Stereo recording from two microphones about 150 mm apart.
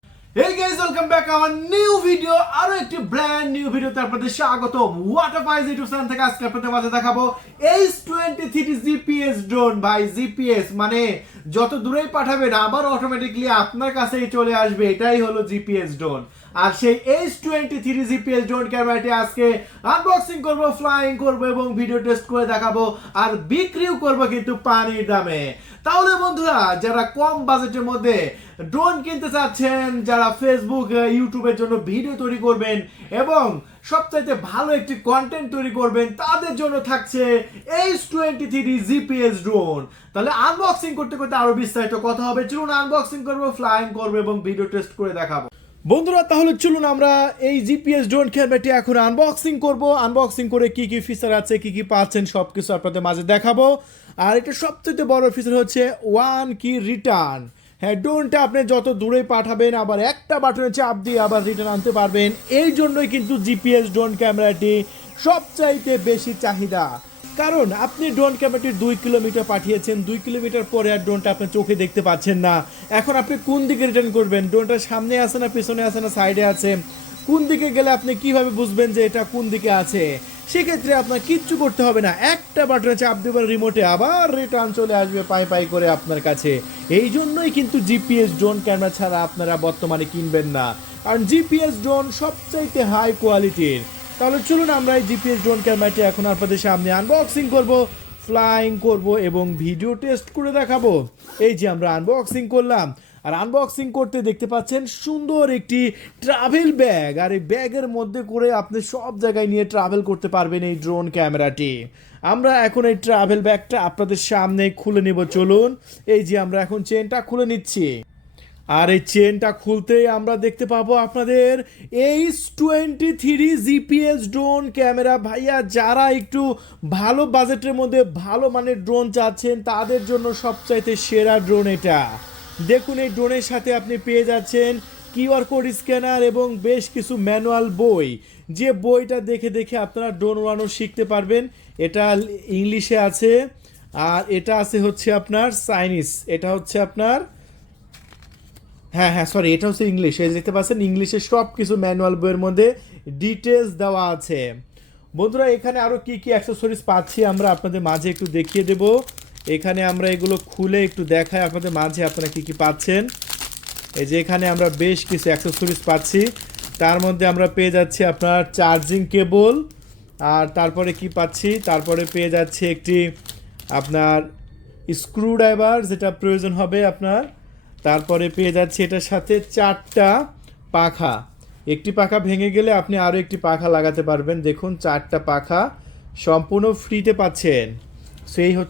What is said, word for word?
Hey guys, welcome back to our new video. আরো একটি brand new ভিডিওতে আপনাদের স্বাগতম। ওয়াটারফাইজ ইউটিউব চ্যানেল থেকে আজকে আপনাদের মাঝে দেখাবো H twenty three GPS drone. ভাই জিপিএস মানে যত দূরেই পাঠাবেন আবার অটোমেটিক্যালি আপনার কাছেই চলে আসবে, এটাই হলো জিপিএস ড্রোন। আর সেই H twenty three GPS drone ক্যামেরাটি আজকে আনবক্সিং করব, ফ্লাইং করব এবং ভিডিও টেস্ট করে দেখাবো, আর বিক্রিও করব কিন্তু পানির দামে। তাহলে বন্ধুরা, যারা কম বাজেটের মধ্যে ড্রোন কিনতে চাচ্ছেন, যারা ফেসবুক ইউটিউবের জন্য ভিডিও তৈরি করবেন এবং সবচাইতে ভালো একটি কন্টেন্ট তৈরি করবেন, তাদের জন্য থাকছে H twenty three GPS drone. তাহলে আনবক্সিং করতে করতে আরো বিস্তারিত কথা হবে। চলুন আনবক্সিং করবো, ফ্লাইং করবো এবং ভিডিও টেস্ট করে দেখাবো বন্ধুরা। তাহলে চলুন আমরা এই জিপিএস ড্রোন ক্যামেরাটি এখন আনবক্সিং করব। আনবক্সিং করে কি কি ফিচার আছে, কি কি পাচ্ছেন সবকিছু আপনাদের মাঝে দেখাবো। আর এটা সবচেয়ে বড় ফিচার হচ্ছে ওয়ান কি রিটার্ন। হ্যাঁ, ড্রোনটা আপনি যত দূরে পাঠাবেন আবার একটা বাটনে চাপ দিয়ে আবার রিটার্ন আনতে পারবেন। এই জন্যই কিন্তু জিপিএস ড্রোন ক্যামেরাটি সবচাইতে বেশি চাহিদা। কারণ আপনি ড্রোন ক্যামেরাটি দুই কিলোমিটার পাঠিয়েছেন, দুই কিলোমিটার পরে আর ড্রোনটা আপনি চোখে দেখতে পাচ্ছেন না। এখন আপনি কোন দিকে রিটার্ন করবেন? ড্রোনটা সামনে আছে না পিছনে আছে না সাইডে আছে? কোন দিকে গেলে আপনি কিভাবে বুঝবেন যে এটা কোন দিকে আছে? সেক্ষেত্রে আপনার কিচ্ছু করতে হবে না, একটা বাটনে চাপ দেবেন রিমোটে, আবার রিটার্ন চলে আসবে পাই পাই করে আপনার কাছে। এই জন্যই কিন্তু জিপিএস ড্রোন ক্যামেরা ছাড়া আপনারা বর্তমানে কিনবেন না, কারণ জিপিএস ড্রোন সবচাইতে হাই কোয়ালিটির। তাহলে চলুন আমরা এই জিপিএস ড্রোন ক্যামেরাটি এখন আপনাদের সামনে আনবক্সিং করব, ফ্লাইং করব এবং ভিডিও টেস্ট করে দেখাবো। এই যে আমরা আনবক্সিং করলাম, আর আনবক্সিং করতে দেখতে পাচ্ছেন সুন্দর একটি ট্রাভেল ব্যাগ, আর এই ব্যাগের মধ্যে করে আপনি সব জায়গায় নিয়ে ট্রাভেল করতে পারবেন এই ড্রোন ক্যামেরাটি। আমরা এখন এই ট্রাভেল ব্যাগটা আপনাদের সামনে খুলে নেব। চলুন, এই যে আমরা এখন চেনটা খুলে নিচ্ছি, আর এই চেনটা খুলতেই আমরা দেখতে পাবো আপনাদের H twenty three GPS drone camera. ভাইয়া, যারা একটু ভালো বাজেটের মধ্যে ভালো মানের ড্রোন চাচ্ছেন তাদের জন্য সবচাইতে সেরা ড্রোন এটা। দেখুন, এই ড্রোনের সাথে আপনি পেয়ে যাচ্ছেন কিউআর কোড স্ক্যানার এবং বেশ কিছু ম্যানুয়াল বই, যে বইটা দেখে দেখে আপনারা ড্রোন উড়ানো শিখতে পারবেন। এটা ইংলিশে আছে, আর এটা আছে হচ্ছে আপনার চাইনিজ, এটা হচ্ছে আপনার হ্যাঁ হ্যাঁ সরি এটা হচ্ছে ইংলিশ। এই দেখতে পাচ্ছেন ইংলিশে সব কিছু ম্যানুয়াল বইয়ের মধ্যে ডিটেলস দেওয়া আছে। বন্ধুরা, এখানে আরও কি কি অ্যাক্সেসরিজ পাচ্ছি আমরা আপনাদের মাঝে একটু দেখিয়ে দেব। এখানে আমরা এগুলো খুলে একটু দেখাই আপনাদের মাঝে আপনারা কি কি পাচ্ছেন। এই যে এখানে আমরা বেশ কিছু অ্যাক্সেসরিজ পাচ্ছি, তার মধ্যে আমরা পেয়ে যাচ্ছি আপনার চার্জিং কেবল, আর তারপরে কি পাচ্ছি, তারপরে পেয়ে যাচ্ছে একটি আপনার স্ক্রুড্রাইভার যেটা প্রয়োজন হবে আপনার। তারপরে পেয়ে যাচ্ছে এটার সাথে চারটা পাখা, একটি পাখা ভেঙে গেলে আপনি আরও একটি পাখা লাগাতে পারবেন। দেখুন, চারটা পাখা সম্পূর্ণ ফ্রিতে পাচ্ছেন। সেই হচ্ছে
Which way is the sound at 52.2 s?
40° left (ahead or behind).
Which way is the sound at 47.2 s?
80° left.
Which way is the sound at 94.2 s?
60° left (ahead or behind).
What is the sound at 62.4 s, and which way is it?
Speech, 70° left (ahead or behind).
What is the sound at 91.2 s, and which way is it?
Speech, 45° left (ahead or behind).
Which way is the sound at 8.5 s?
5° left (ahead or behind).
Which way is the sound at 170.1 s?
70° left (ahead or behind).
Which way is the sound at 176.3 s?
55° left (ahead or behind).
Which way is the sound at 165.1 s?
50° left (ahead or behind).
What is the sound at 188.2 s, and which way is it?
Speech, 90° left.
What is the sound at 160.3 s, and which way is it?
Speech, 45° left (ahead or behind).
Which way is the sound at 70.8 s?
50° left (ahead or behind).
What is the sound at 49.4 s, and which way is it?
Speech, 35° left (ahead or behind).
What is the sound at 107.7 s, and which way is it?
Speech, 30° left (ahead or behind).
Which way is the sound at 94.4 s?
65° left (ahead or behind).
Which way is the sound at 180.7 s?
40° left (ahead or behind).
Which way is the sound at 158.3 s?
45° left (ahead or behind).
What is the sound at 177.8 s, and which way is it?
Speech, 50° left (ahead or behind).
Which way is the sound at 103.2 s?
40° left (ahead or behind).